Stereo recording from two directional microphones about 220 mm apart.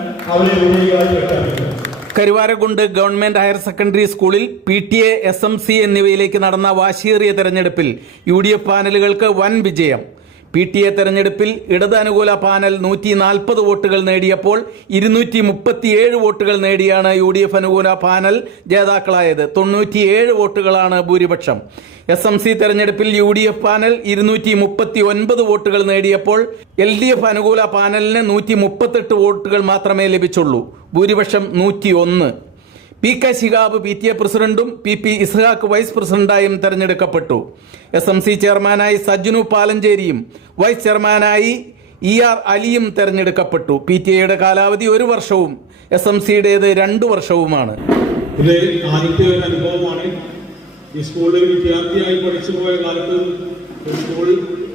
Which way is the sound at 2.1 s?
45° right (ahead or behind).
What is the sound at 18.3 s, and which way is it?
A man's voice, 50° right (ahead or behind).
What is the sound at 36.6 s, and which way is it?
Speech, 55° right (ahead or behind).